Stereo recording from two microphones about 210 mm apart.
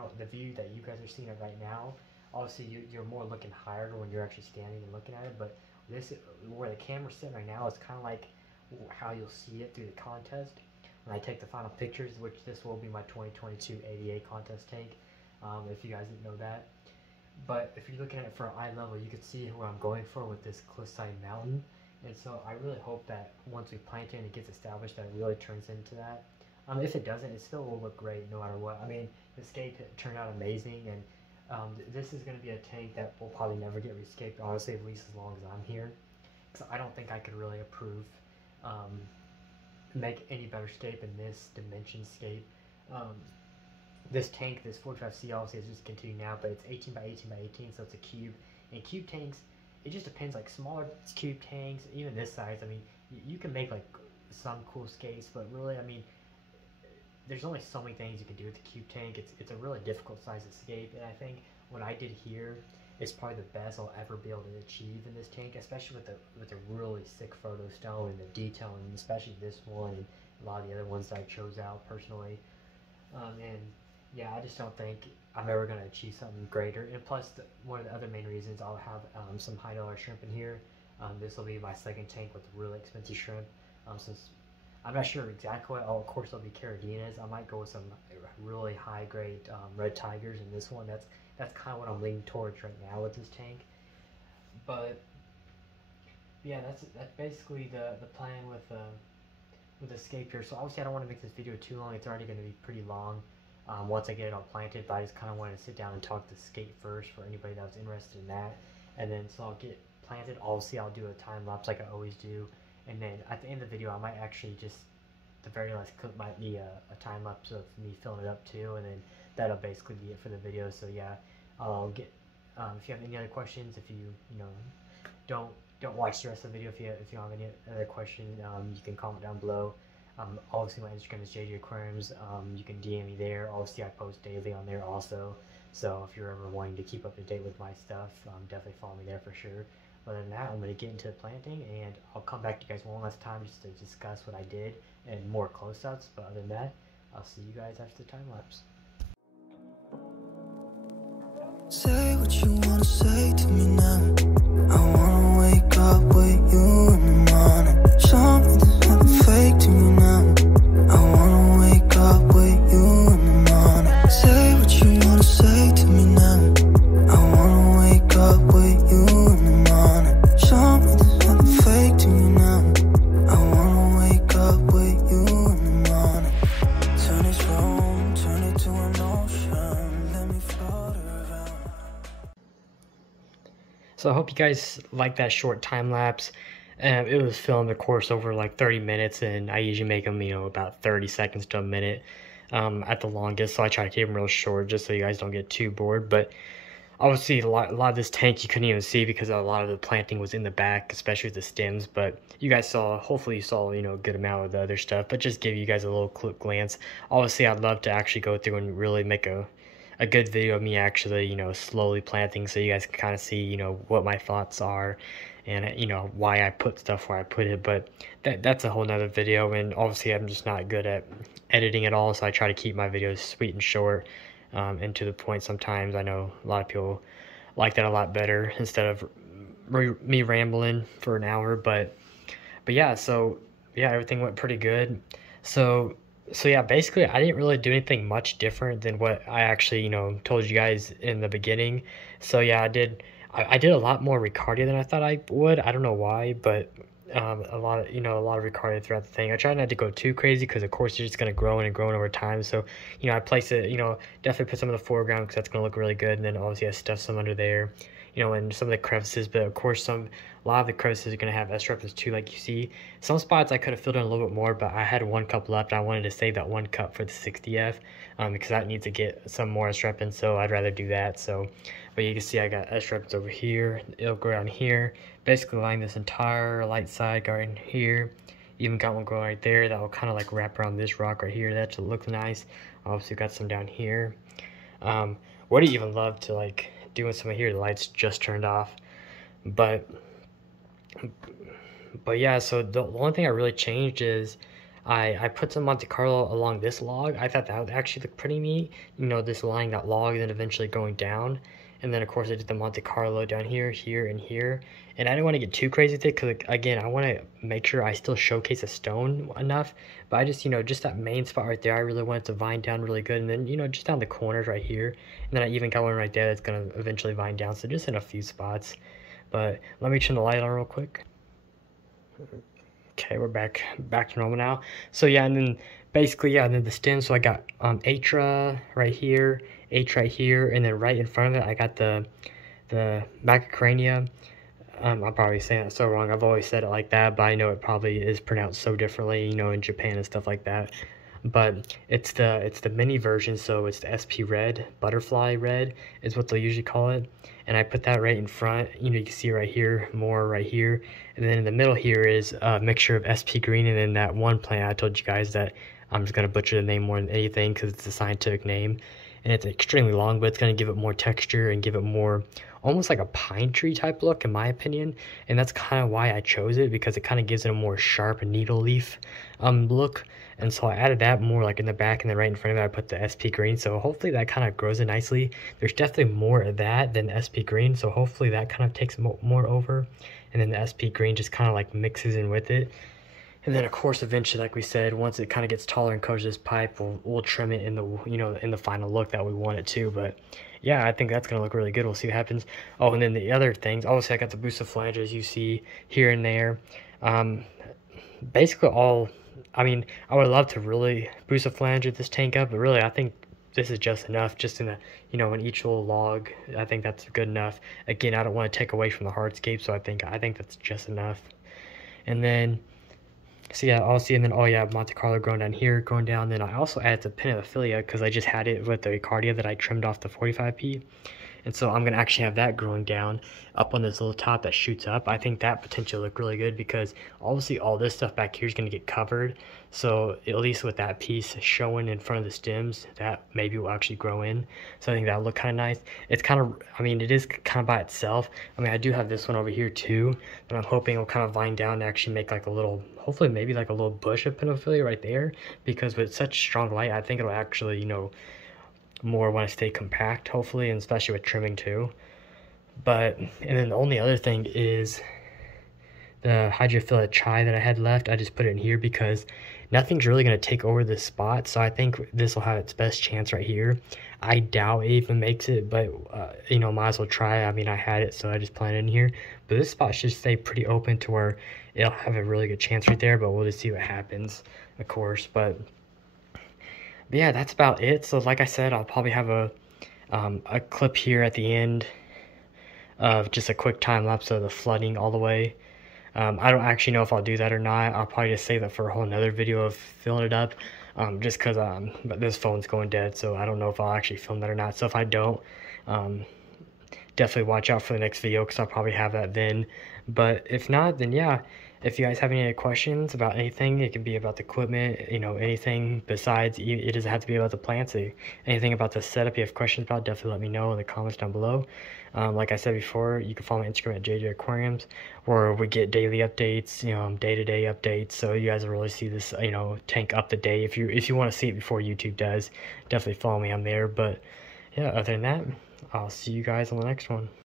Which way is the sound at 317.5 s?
5° left (ahead or behind).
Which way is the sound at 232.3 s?
5° right (ahead or behind).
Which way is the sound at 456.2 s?
55° right (ahead or behind).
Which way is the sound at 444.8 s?
Centre (ahead or behind).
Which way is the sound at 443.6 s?
50° right (ahead or behind).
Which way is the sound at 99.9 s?
15° right (ahead or behind).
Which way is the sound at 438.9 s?
25° right (ahead or behind).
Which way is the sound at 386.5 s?
45° right (ahead or behind).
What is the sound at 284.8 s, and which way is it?
Speech, centre (ahead or behind).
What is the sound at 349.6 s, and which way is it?
Speech, 50° right (ahead or behind).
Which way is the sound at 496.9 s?
Centre (ahead or behind).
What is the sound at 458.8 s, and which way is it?
Speech, 5° left (ahead or behind).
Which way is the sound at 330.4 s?
60° right (ahead or behind).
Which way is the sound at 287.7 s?
Centre (ahead or behind).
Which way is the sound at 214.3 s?
25° right (ahead or behind).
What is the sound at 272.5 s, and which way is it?
Speech, 50° right (ahead or behind).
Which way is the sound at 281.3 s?
15° right (ahead or behind).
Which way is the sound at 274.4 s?
5° left (ahead or behind).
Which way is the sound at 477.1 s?
Centre (ahead or behind).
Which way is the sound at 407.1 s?
Centre (ahead or behind).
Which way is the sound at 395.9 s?
Centre (ahead or behind).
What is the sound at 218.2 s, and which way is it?
Speech, 5° left (ahead or behind).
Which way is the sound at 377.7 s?
40° right (ahead or behind).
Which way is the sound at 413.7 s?
60° right (ahead or behind).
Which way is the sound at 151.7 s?
Centre (ahead or behind).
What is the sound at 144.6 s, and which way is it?
Speech, 10° right (ahead or behind).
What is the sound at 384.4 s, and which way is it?
Speech, 60° right (ahead or behind).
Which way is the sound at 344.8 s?
55° right (ahead or behind).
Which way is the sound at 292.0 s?
Centre (ahead or behind).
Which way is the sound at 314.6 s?
Centre (ahead or behind).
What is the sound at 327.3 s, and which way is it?
Speech, 60° right (ahead or behind).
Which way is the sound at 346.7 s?
50° right (ahead or behind).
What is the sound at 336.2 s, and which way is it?
Speech, 60° right (ahead or behind).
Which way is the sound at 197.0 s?
Centre (ahead or behind).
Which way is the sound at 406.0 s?
55° right (ahead or behind).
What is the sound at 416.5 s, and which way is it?
Speech, centre (ahead or behind).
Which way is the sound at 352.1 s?
5° left (ahead or behind).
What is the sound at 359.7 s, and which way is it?
Speech, 20° left (ahead or behind).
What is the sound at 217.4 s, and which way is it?
Speech, 10° right (ahead or behind).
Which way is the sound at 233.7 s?
Centre (ahead or behind).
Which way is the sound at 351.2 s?
55° right (ahead or behind).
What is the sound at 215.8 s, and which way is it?
Speech, centre (ahead or behind).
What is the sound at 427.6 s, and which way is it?
Speech, 35° right (ahead or behind).